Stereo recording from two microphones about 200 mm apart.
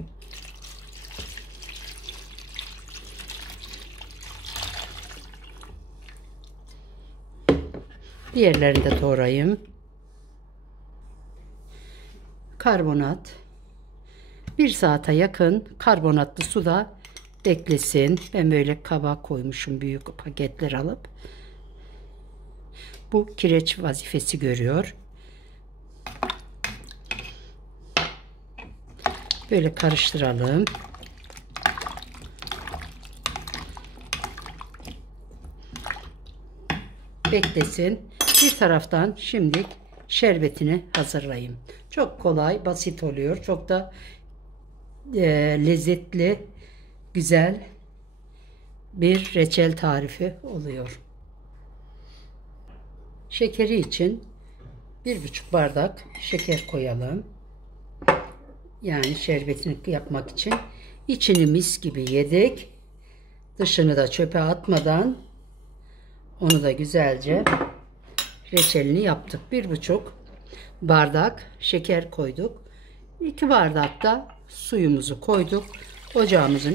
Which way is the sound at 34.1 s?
15° left (ahead or behind).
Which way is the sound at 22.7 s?
55° right (ahead or behind).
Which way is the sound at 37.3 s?
55° right (ahead or behind).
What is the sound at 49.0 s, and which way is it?
Speech, 55° right (ahead or behind).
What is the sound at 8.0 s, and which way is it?
Speech, 50° right (ahead or behind).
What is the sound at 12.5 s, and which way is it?
A woman's voice, 55° right (ahead or behind).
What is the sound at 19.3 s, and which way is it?
Speech, 55° right (ahead or behind).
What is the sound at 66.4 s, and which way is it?
Speech, 50° right (ahead or behind).